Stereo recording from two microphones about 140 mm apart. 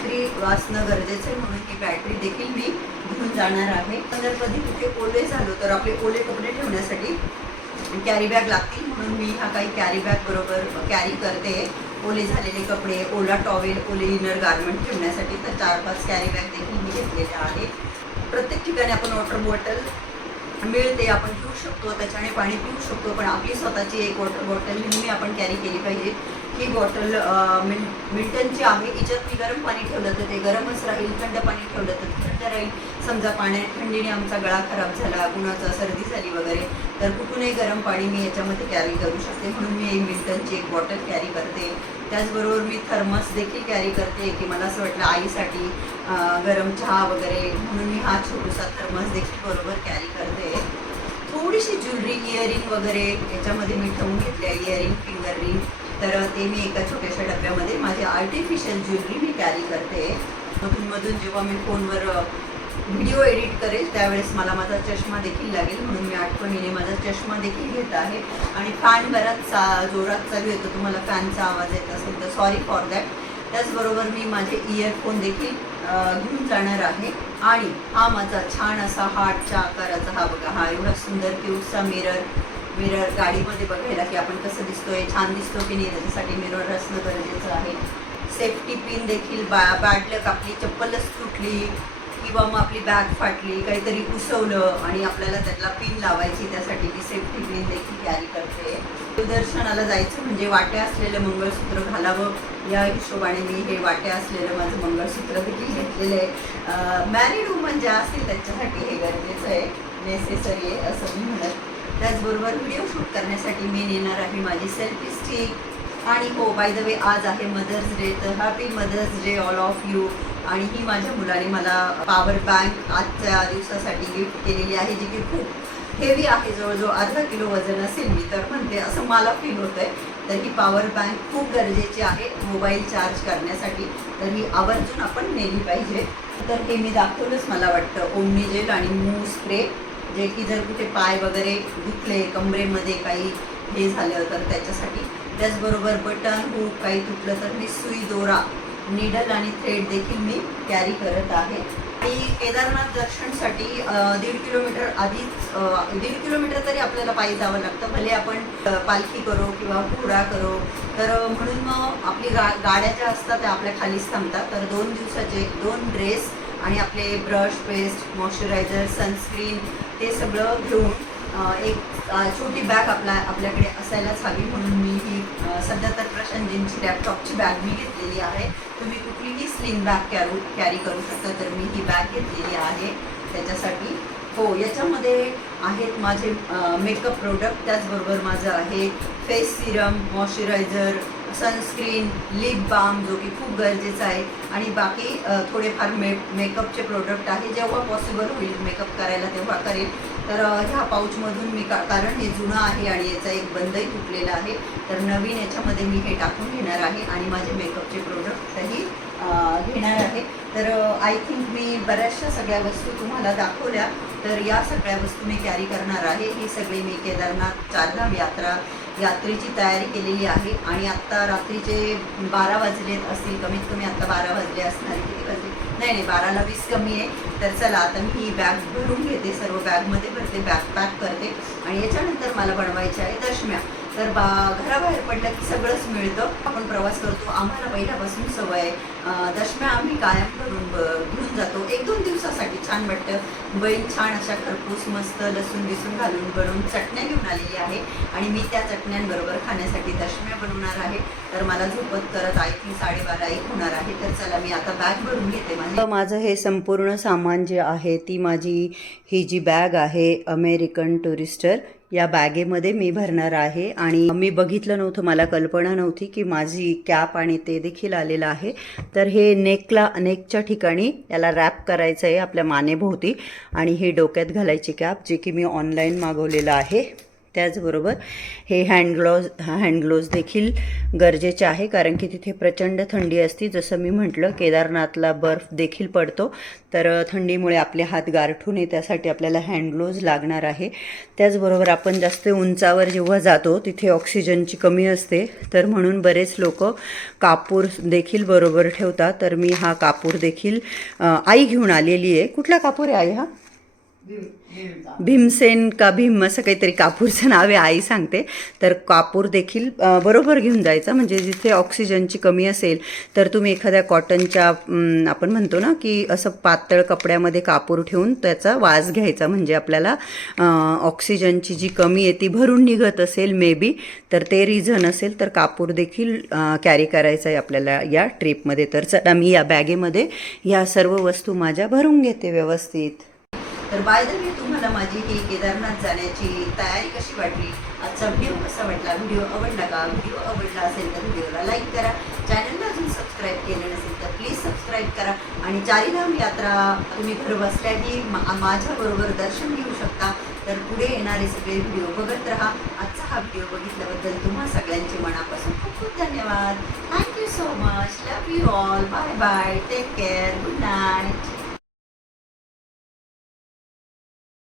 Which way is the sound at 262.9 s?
10° right (ahead or behind).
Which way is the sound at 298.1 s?
Centre (ahead or behind).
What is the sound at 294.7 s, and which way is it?
Speech, 10° right (ahead or behind).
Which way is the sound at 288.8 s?
Centre (ahead or behind).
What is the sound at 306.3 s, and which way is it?
Speech, 15° right (ahead or behind).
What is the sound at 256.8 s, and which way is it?
A woman's voice, 5° left (ahead or behind).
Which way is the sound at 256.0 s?
15° right (ahead or behind).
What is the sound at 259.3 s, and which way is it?
Speech, 15° right (ahead or behind).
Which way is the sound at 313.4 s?
Centre (ahead or behind).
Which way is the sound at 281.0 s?
5° right (ahead or behind).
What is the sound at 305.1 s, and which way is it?
Speech, 5° left (ahead or behind).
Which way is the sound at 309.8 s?
20° left (ahead or behind).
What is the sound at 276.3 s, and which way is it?
Speech, 5° right (ahead or behind).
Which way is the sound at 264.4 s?
Centre (ahead or behind).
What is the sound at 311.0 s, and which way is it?
Speech, 10° left (ahead or behind).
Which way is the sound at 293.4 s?
10° left (ahead or behind).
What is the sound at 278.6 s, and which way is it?
Speech, centre (ahead or behind).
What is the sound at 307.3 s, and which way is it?
Speech, centre (ahead or behind).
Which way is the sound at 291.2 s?
15° right (ahead or behind).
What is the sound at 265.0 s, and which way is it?
Speech, 10° right (ahead or behind).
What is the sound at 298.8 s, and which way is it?
Speech, 15° right (ahead or behind).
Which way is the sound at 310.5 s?
5° right (ahead or behind).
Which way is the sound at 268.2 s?
10° right (ahead or behind).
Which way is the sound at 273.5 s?
10° right (ahead or behind).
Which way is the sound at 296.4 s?
5° right (ahead or behind).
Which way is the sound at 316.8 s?
15° right (ahead or behind).